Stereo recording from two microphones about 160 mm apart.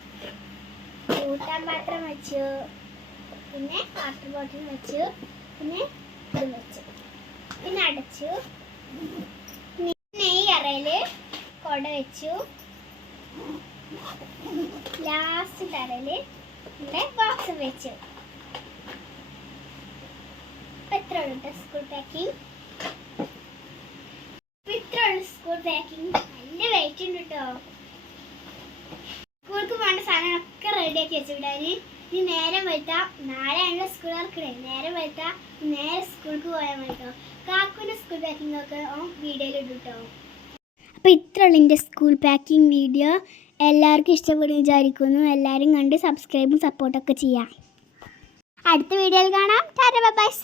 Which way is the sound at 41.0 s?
50° left (ahead or behind).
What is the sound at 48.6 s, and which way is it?
A child's voice, 10° left (ahead or behind).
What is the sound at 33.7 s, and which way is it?
Child singing, 10° right (ahead or behind).